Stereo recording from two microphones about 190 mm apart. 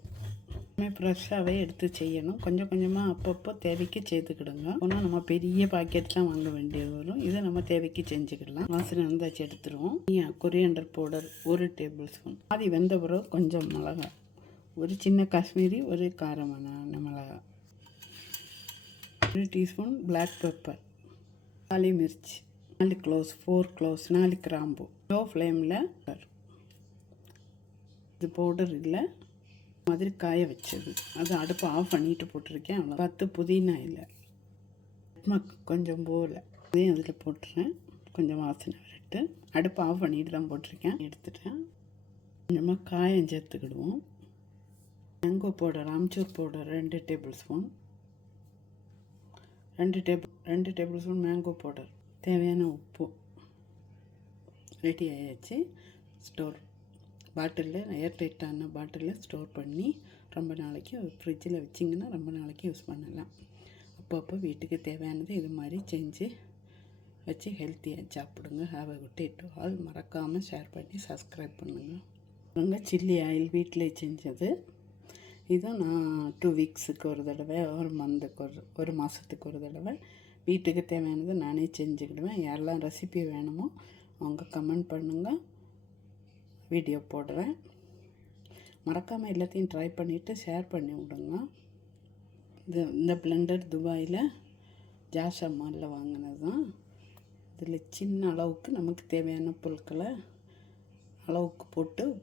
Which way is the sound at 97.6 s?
30° left (ahead or behind).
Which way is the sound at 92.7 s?
30° left (ahead or behind).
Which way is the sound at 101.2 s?
30° left (ahead or behind).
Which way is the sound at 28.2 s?
35° left (ahead or behind).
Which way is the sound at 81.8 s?
30° left (ahead or behind).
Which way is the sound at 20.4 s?
40° left (ahead or behind).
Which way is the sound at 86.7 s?
30° left (ahead or behind).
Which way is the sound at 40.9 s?
35° left (ahead or behind).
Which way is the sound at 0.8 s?
35° left (ahead or behind).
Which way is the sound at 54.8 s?
30° left (ahead or behind).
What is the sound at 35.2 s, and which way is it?
Speech, 35° left (ahead or behind).